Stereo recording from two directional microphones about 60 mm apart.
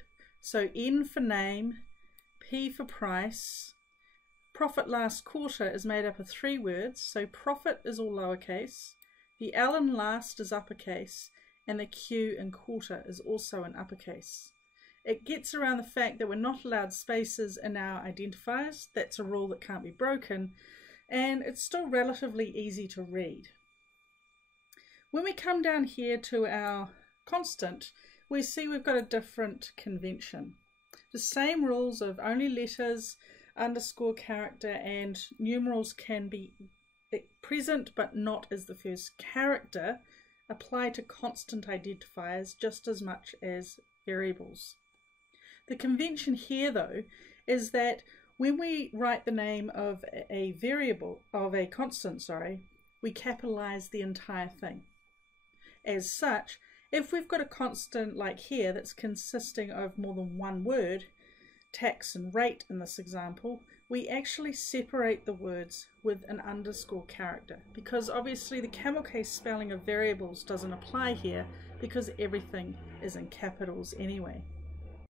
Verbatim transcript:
So N for name, P for price. Profit last quarter is made up of three words, so profit is all lowercase, the L in last is uppercase, and the Q in quarter is also in uppercase. It gets around the fact that we're not allowed spaces in our identifiers. That's a rule that can't be broken, and it's still relatively easy to read. When we come down here to our constant, we see we've got a different convention. The same rules of only letters, underscore, character, and numerals can be present but not as the first character apply to constant identifiers just as much as variables. The convention here though is that when we write the name of a variable, of a constant, sorry, we capitalize the entire thing. As such, if we've got a constant like here that's consisting of more than one word, tax and rate in this example, we actually separate the words with an underscore character, because obviously the camel case spelling of variables doesn't apply here because everything is in capitals anyway.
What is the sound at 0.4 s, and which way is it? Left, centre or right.
Speech, left.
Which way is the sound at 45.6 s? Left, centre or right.
Left.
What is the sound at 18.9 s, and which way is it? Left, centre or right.
Speech, left.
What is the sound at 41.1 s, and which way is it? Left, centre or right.
Speech, left.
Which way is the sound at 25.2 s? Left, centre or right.
Left.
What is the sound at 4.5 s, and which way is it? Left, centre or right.
Speech, left.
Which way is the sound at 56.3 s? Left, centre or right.
Left.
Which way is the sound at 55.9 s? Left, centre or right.
Left.